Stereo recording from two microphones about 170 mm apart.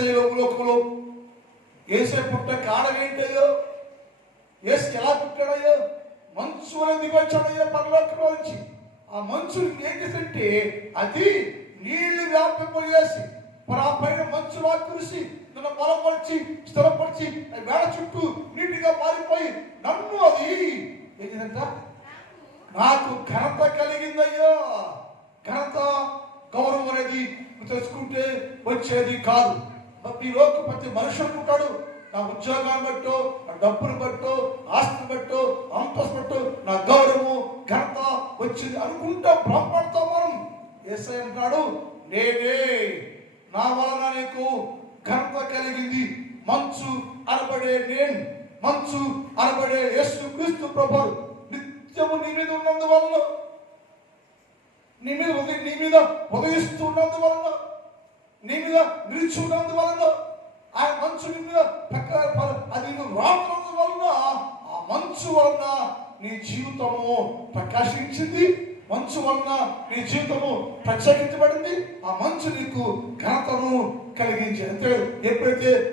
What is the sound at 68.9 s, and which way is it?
A man's voice, 35° right (ahead or behind).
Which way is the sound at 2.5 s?
30° right (ahead or behind).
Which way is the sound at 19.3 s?
30° right (ahead or behind).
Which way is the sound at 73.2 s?
30° right (ahead or behind).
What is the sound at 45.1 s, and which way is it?
A man's voice, 30° right (ahead or behind).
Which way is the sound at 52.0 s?
30° right (ahead or behind).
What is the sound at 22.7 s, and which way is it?
A man's voice, 30° right (ahead or behind).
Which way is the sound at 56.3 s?
30° right (ahead or behind).